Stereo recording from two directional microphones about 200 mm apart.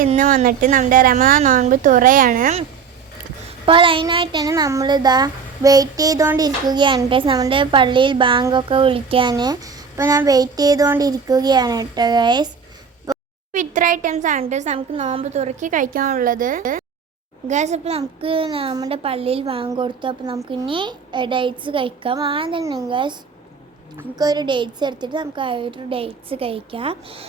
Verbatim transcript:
ഇന്ന് വന്നിട്ട് നമ്മുടെ റമദാൻ നോൻപ് തുറയാണ്. അപ്പോൾ അതിനായിട്ട് തന്നെ നമ്മളിതാ വെയിറ്റ് ചെയ്തുകൊണ്ടിരിക്കുകയാണ് ഗൈസ്. നമ്മുടെ പള്ളിയിൽ ബാങ്കൊക്കെ വിളിക്കാൻ. അപ്പോൾ ഞാൻ വെയിറ്റ് ചെയ്തുകൊണ്ടിരിക്കുകയാണ് കേട്ടോ ഗൈസ്. അപ്പോൾ ഇത്ര ഐറ്റംസ് ആണ് നമുക്ക് നോമ്പ് തുറക്കി കഴിക്കാനുള്ളത് ഗൈസ്. അപ്പോൾ നമുക്ക് നമ്മുടെ പള്ളിയിൽ ബാങ്ക് കൊടുത്തു. അപ്പോൾ നമുക്കിനി ഡേറ്റ്സ് കഴിക്കാം. ആദ്യം തന്നെ ഗൈസ് നമുക്കൊരു ഡേറ്റ്സ് എടുത്തിട്ട് നമുക്ക് ആ ഒരു ഡേറ്റ്സ് കഴിക്കാം.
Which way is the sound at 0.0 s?
45° right (ahead or behind).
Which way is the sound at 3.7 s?
25° right (ahead or behind).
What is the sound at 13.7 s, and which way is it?
A woman's voice, 40° right (ahead or behind).